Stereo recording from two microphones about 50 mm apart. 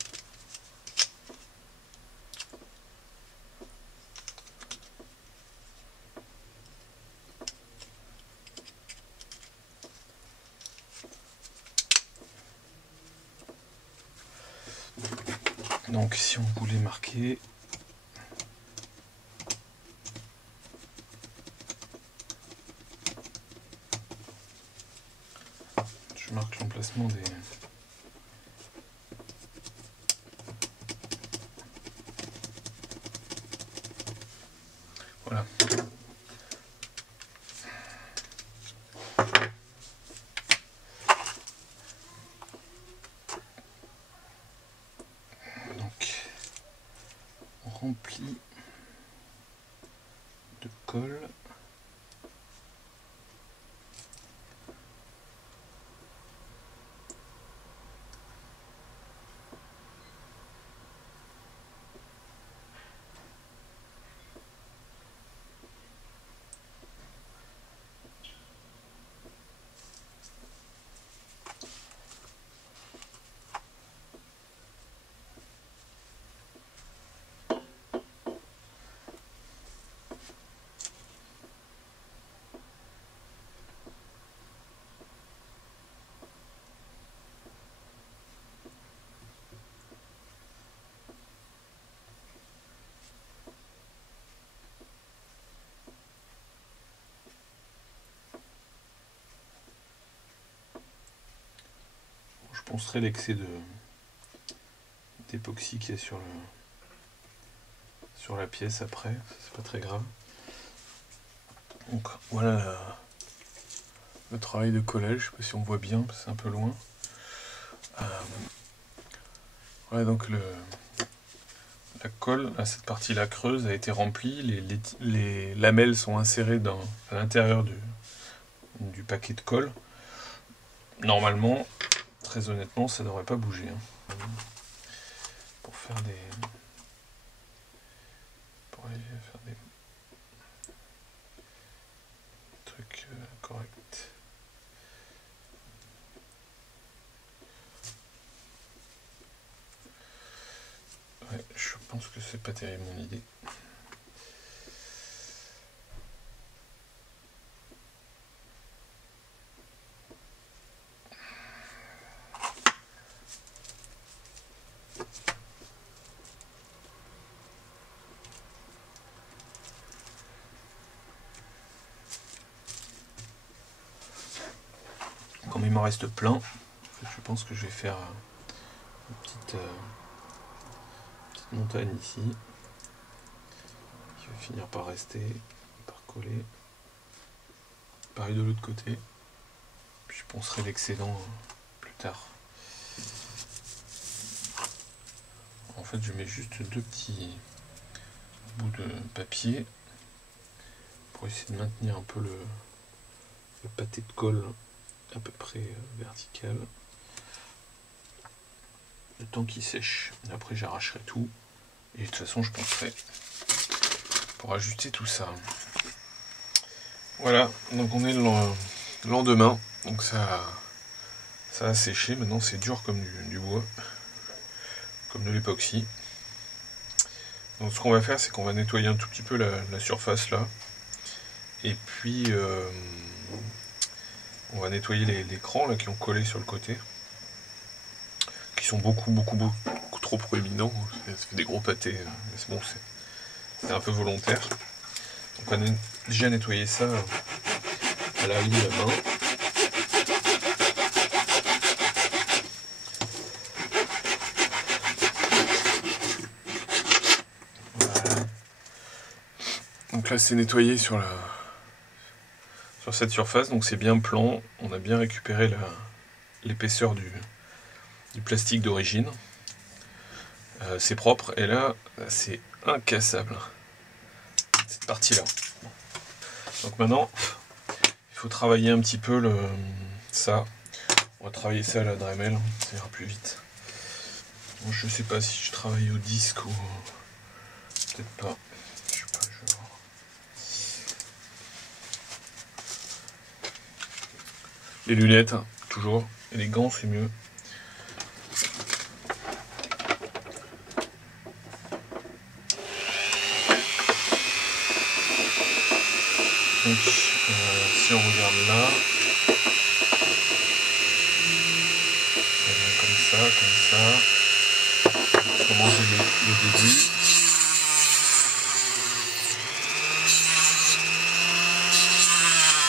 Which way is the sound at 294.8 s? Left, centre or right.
Centre.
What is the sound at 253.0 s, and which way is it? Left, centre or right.
Bird, centre.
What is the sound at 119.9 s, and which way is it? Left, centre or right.
Speech, left.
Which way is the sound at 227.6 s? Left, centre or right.
Centre.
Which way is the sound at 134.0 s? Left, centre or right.
Centre.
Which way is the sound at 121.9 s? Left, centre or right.
Centre.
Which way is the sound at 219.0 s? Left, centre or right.
Centre.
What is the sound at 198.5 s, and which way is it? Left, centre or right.
Speech, centre.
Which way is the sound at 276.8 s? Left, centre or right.
Centre.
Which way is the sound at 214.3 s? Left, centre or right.
Centre.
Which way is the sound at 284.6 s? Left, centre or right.
Centre.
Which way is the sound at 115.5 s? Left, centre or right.
Centre.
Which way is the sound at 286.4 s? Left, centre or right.
Centre.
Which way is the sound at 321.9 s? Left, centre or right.
Centre.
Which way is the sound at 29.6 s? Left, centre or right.
Centre.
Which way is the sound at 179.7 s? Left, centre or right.
Centre.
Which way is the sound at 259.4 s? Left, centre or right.
Centre.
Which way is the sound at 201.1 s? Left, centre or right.
Centre.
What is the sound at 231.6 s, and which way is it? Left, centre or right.
Speech, centre.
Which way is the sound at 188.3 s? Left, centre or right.
Centre.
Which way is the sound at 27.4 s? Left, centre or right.
Centre.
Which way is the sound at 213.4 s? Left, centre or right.
Centre.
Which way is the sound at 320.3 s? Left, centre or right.
Centre.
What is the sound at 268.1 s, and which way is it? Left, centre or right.
Speech, centre.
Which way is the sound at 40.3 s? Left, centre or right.
Centre.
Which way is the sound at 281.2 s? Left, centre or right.
Centre.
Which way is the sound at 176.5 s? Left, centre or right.
Centre.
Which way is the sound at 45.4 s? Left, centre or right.
Centre.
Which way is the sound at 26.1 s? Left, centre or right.
Centre.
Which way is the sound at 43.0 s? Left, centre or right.
Centre.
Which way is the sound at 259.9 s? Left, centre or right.
Left.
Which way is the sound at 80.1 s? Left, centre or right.
Centre.